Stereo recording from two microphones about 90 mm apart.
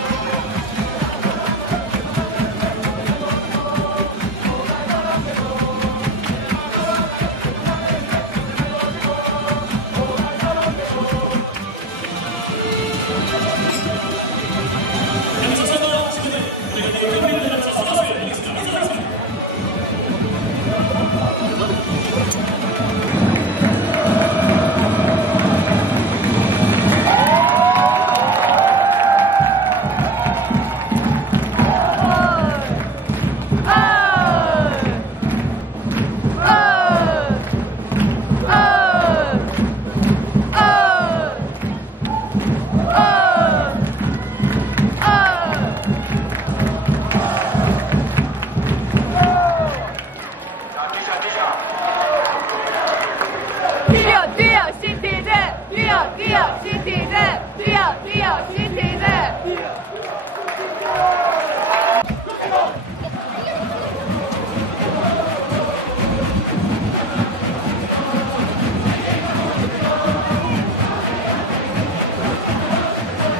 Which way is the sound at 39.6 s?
20° right (ahead or behind).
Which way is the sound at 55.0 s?
15° right (ahead or behind).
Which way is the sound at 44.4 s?
20° right (ahead or behind).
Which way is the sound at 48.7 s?
20° right (ahead or behind).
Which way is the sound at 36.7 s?
15° right (ahead or behind).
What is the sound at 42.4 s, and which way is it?
Crowd, 20° right (ahead or behind).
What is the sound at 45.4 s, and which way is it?
Crowd, 20° right (ahead or behind).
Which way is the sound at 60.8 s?
20° right (ahead or behind).